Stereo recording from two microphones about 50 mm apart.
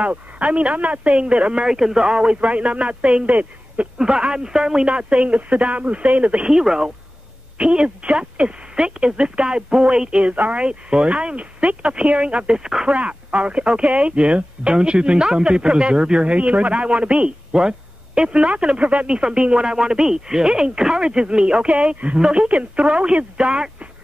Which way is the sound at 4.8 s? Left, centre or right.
Right.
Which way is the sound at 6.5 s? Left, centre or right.
Centre.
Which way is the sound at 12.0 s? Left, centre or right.
Right.